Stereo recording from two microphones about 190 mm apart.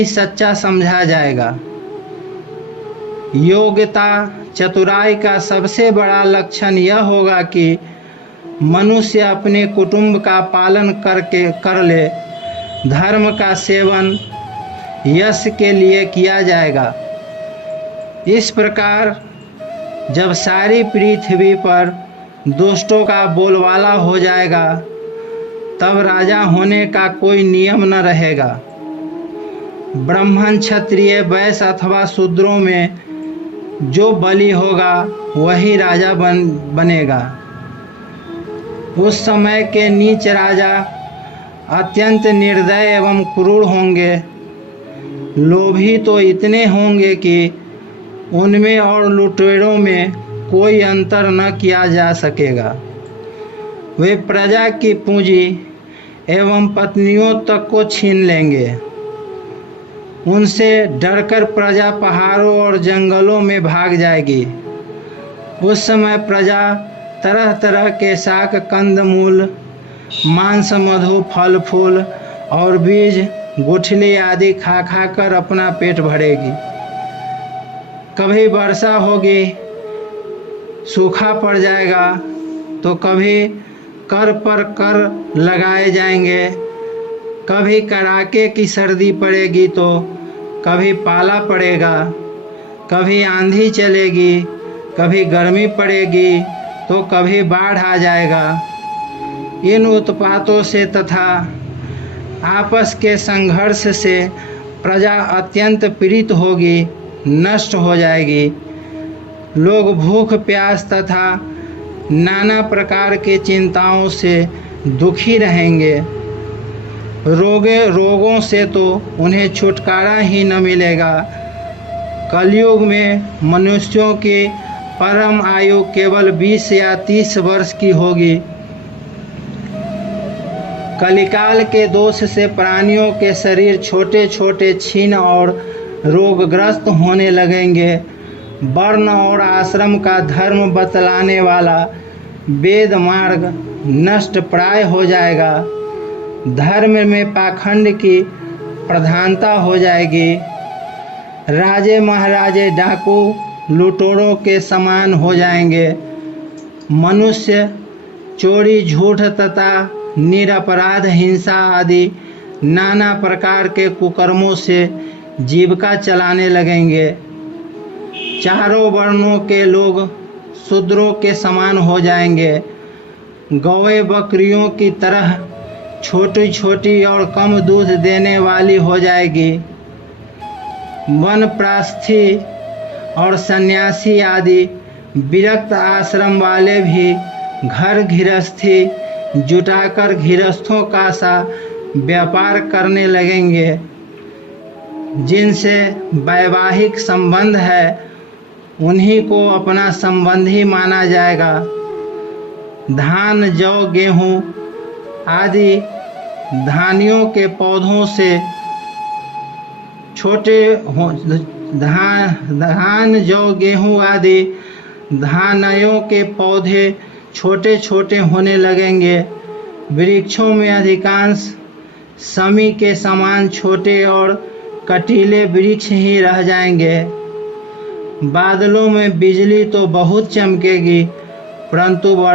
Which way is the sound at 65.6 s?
65° right (ahead or behind).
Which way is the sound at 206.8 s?
70° right (ahead or behind).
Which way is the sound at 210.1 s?
70° right (ahead or behind).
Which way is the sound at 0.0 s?
70° right (ahead or behind).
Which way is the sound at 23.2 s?
65° right (ahead or behind).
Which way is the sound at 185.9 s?
65° right (ahead or behind).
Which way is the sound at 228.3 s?
70° right (ahead or behind).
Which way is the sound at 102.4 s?
65° right (ahead or behind).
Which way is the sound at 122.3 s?
65° right (ahead or behind).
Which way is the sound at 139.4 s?
60° right (ahead or behind).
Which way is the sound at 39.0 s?
65° right (ahead or behind).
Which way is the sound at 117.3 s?
65° right (ahead or behind).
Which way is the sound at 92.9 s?
65° right (ahead or behind).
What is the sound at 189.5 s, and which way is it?
A man's voice, 65° right (ahead or behind).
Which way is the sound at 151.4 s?
50° right (ahead or behind).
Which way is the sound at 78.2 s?
65° right (ahead or behind).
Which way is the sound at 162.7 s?
65° right (ahead or behind).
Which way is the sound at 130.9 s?
60° right (ahead or behind).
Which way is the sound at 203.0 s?
70° right (ahead or behind).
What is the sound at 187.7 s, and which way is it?
A man's voice, 65° right (ahead or behind).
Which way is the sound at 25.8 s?
70° right (ahead or behind).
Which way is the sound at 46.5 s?
65° right (ahead or behind).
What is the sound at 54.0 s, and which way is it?
A man's voice, 65° right (ahead or behind).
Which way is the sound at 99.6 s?
65° right (ahead or behind).